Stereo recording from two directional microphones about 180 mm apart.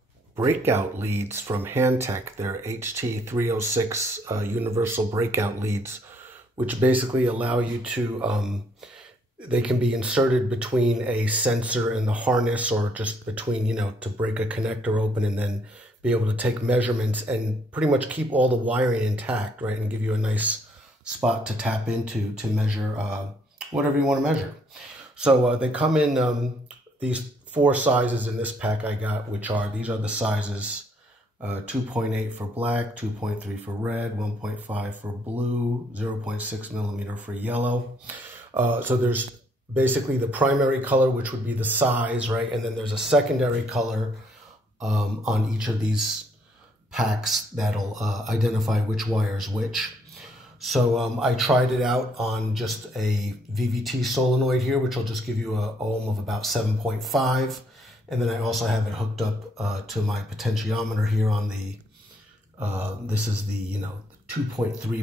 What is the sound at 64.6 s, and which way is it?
Speech, 15° right (ahead or behind).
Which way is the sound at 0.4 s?
15° right (ahead or behind).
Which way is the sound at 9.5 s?
5° right (ahead or behind).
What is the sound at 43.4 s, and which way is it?
Speech, 5° right (ahead or behind).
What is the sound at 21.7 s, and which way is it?
Speech, 5° right (ahead or behind).